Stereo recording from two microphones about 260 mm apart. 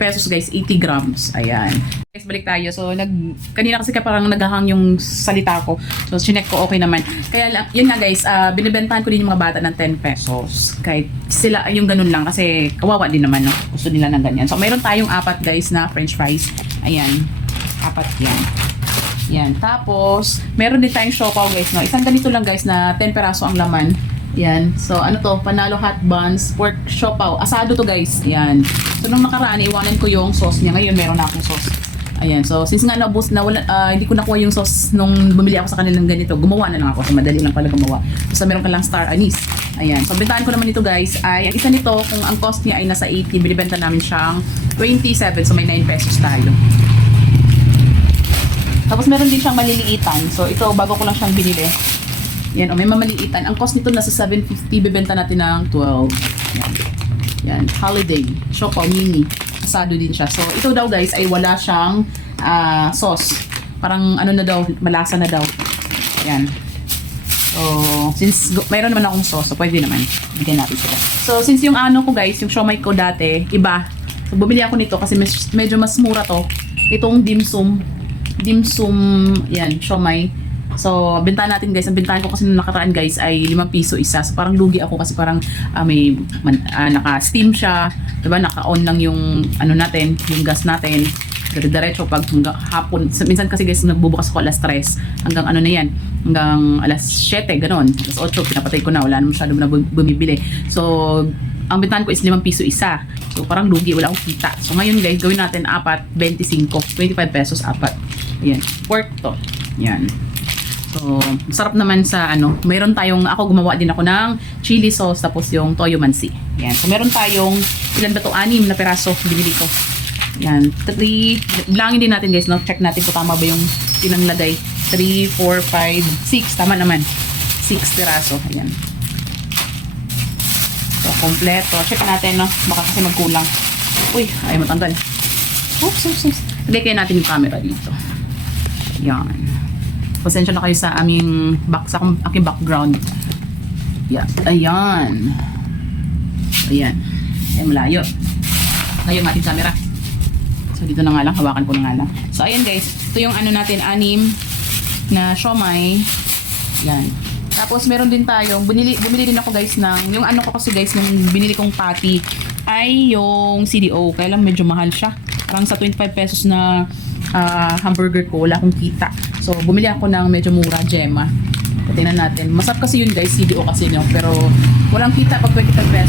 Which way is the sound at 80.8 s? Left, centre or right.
Centre.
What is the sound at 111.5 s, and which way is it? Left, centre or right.
A woman's voice, centre.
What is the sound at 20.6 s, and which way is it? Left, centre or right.
Speech, centre.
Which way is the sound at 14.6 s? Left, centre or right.
Centre.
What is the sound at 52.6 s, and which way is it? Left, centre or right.
A woman's voice, centre.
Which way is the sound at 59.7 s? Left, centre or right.
Centre.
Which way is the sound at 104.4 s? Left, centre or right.
Centre.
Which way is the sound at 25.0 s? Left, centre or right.
Centre.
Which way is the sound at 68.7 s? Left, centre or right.
Centre.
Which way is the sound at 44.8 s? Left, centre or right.
Centre.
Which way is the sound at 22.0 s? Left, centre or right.
Centre.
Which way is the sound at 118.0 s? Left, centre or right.
Centre.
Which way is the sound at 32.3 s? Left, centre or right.
Centre.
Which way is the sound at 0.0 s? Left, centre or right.
Centre.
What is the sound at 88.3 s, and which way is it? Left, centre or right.
Speech, centre.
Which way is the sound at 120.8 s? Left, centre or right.
Centre.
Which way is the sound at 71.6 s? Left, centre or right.
Centre.